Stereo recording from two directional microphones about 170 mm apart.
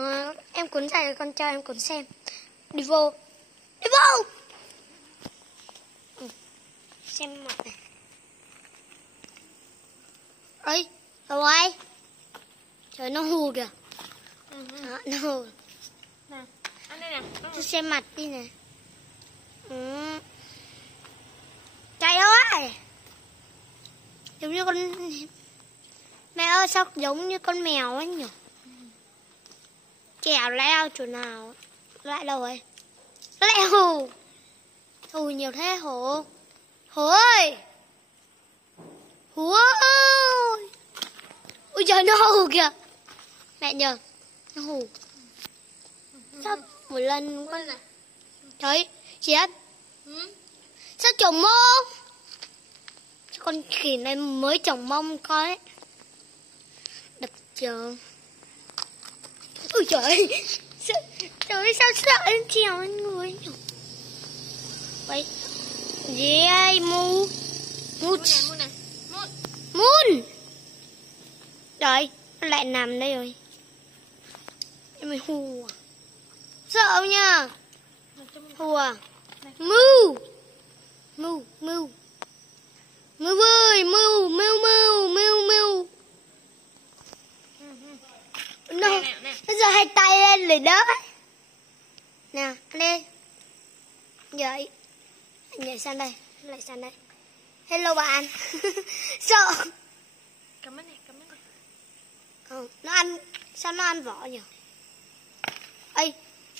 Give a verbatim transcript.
À, em cuốn dạy con cho em cuốn xem. Đi vô. Đi vô. Ừ. Xem mặt này. Ơi, đâu rồi? Trời nó hù kìa. Ừ. Đó, nó hù. Nè, ăn đây nè. Tôi xem mặt đi nè. Ừ. Chạy ơi. Giống như con... Mẹ ơi sao giống như con mèo ấy nhỉ? Chèo leo chỗ nào? Lại đâu rồi? Nó lại hù. Hù nhiều thế hù. Hù ơi. Hù ơi. Ôi trời nó hù kìa. Mẹ nhờ. Nó hù. Sao một lần con này. Trời chết. Sao trồng mông? Con khỉ này mới trồng mông coi ấy. Đập chờ. Ôi trời. Sao, trời sao sợ em trèo lên người. Vậy. Gì ai mu. Mút. Mút này, mút. Mút. Trời, nó lại nằm đây rồi. Em mới hù à. Sợ nha. Hù à. Mu. Mu, mu. Mu ơi, mu, mu, mu, mu, mu. Nó, nó giơ hai tay lên để đỡ. Nè, lên. Vậy. Nhảy sang đây, lại sang đây. Hello bạn. Sợ. Cầm cái này, cầm cái này. Ừ, nó ăn, sao nó ăn vỏ nhỉ? Ê,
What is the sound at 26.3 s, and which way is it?
A woman's voice, 10° left (ahead or behind).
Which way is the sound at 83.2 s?
Centre (ahead or behind).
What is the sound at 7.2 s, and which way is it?
A child's voice, 10° left (ahead or behind).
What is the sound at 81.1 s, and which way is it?
A child's voice, centre (ahead or behind).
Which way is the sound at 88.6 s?
Centre (ahead or behind).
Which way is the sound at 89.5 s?
25° left (ahead or behind).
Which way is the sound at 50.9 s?
5° right (ahead or behind).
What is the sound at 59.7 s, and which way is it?
A woman's voice, 10° left (ahead or behind).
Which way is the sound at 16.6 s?
Centre (ahead or behind).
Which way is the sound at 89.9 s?
20° left (ahead or behind).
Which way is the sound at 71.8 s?
Centre (ahead or behind).